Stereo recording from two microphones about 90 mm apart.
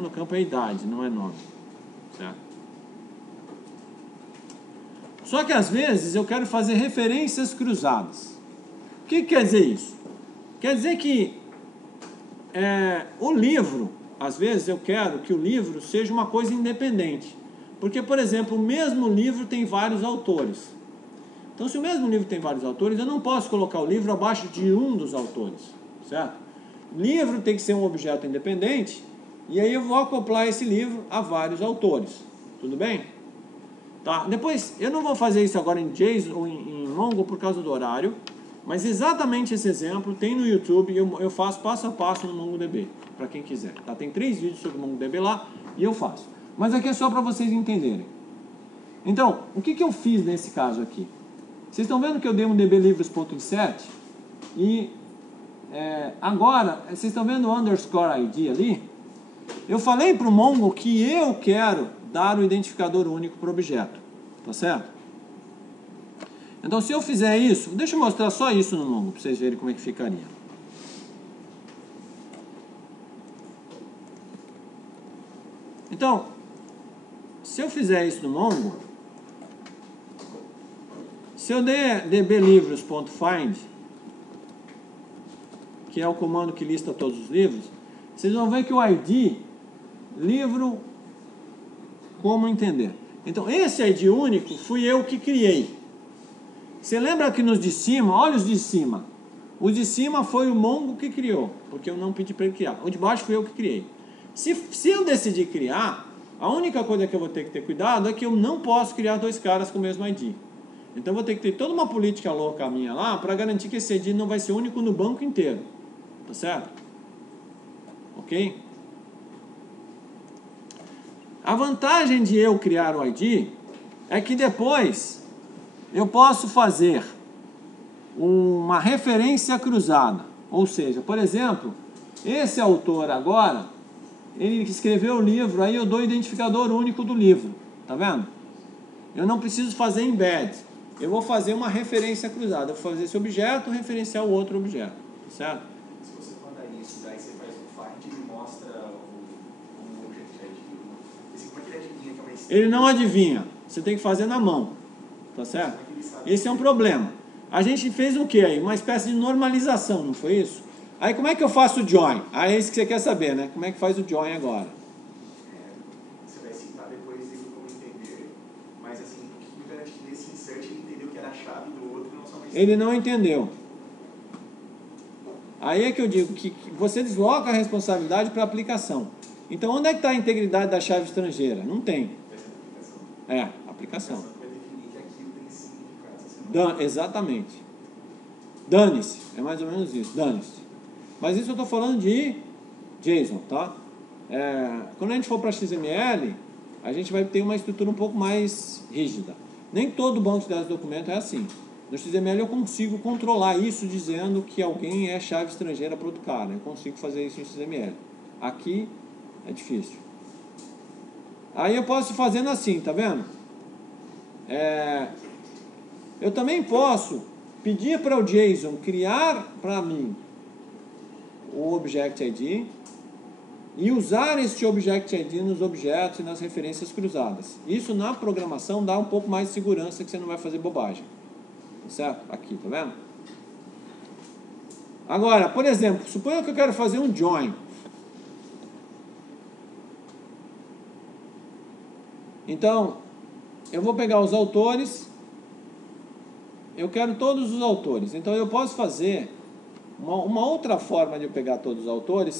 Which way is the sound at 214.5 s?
15° left (ahead or behind).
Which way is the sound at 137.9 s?
25° left (ahead or behind).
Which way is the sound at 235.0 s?
15° left (ahead or behind).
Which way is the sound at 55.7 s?
20° left (ahead or behind).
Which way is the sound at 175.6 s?
10° left (ahead or behind).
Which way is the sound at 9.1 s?
10° left (ahead or behind).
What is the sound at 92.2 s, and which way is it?
A man's voice, 20° left (ahead or behind).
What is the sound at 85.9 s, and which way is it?
A man's voice, 20° left (ahead or behind).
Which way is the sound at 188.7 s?
10° left (ahead or behind).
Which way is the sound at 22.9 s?
5° left (ahead or behind).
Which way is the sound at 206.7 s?
10° left (ahead or behind).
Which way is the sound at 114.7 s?
10° left (ahead or behind).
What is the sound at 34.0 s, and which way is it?
A man's voice, 15° left (ahead or behind).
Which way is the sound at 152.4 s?
10° left (ahead or behind).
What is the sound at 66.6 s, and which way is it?
Speech, 15° left (ahead or behind).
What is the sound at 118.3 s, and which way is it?
A man's voice, 15° left (ahead or behind).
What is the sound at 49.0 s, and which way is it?
Speech, 15° left (ahead or behind).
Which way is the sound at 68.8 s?
15° left (ahead or behind).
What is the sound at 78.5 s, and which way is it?
Speech, 35° left (ahead or behind).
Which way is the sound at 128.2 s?
20° left (ahead or behind).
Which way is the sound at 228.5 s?
10° left (ahead or behind).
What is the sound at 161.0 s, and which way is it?
Speech, 10° left (ahead or behind).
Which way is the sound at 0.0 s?
10° left (ahead or behind).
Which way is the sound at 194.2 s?
15° left (ahead or behind).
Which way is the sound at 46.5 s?
20° left (ahead or behind).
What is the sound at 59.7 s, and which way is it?
Speech, 5° left (ahead or behind).